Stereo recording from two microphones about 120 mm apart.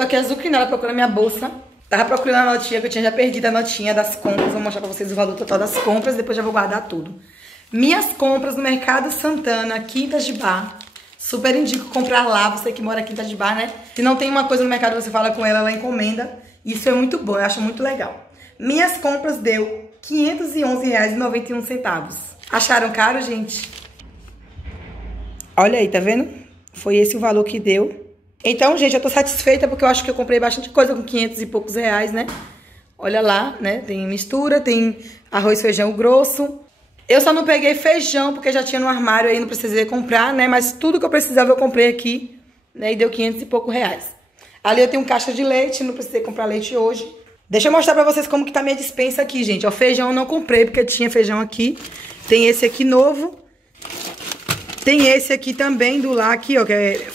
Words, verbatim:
Tô aqui azucrinada, ela procurando minha bolsa. Tava procurando a notinha, que eu tinha já perdido a notinha das compras. Vou mostrar pra vocês o valor total das compras, depois já vou guardar tudo. Minhas compras no Mercado Santana, Quintas de Bar. Super indico comprar lá, você que mora em Quintas de Bar, né? Se não tem uma coisa no mercado, você fala com ela, ela encomenda. Isso é muito bom, eu acho muito legal. Minhas compras deu quinhentos e onze reais e noventa e um centavos. Acharam caro, gente? Olha aí, tá vendo? Foi esse o valor que deu. Então, gente, eu tô satisfeita porque eu acho que eu comprei bastante coisa com quinhentos e poucos reais, né? Olha lá, né? Tem mistura, tem arroz, feijão grosso. Eu só não peguei feijão porque já tinha no armário aí, não precisei comprar, né? Mas tudo que eu precisava eu comprei aqui, né? E deu quinhentos e poucos reais. Ali eu tenho caixa de leite, não precisei comprar leite hoje. Deixa eu mostrar pra vocês como que tá minha despensa aqui, gente. Ó, feijão eu não comprei porque tinha feijão aqui. Tem esse aqui novo. Tem esse aqui também do lá aqui, ó, que é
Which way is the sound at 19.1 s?
20° left (ahead or behind).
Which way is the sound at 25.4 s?
15° left (ahead or behind).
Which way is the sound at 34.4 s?
25° left (ahead or behind).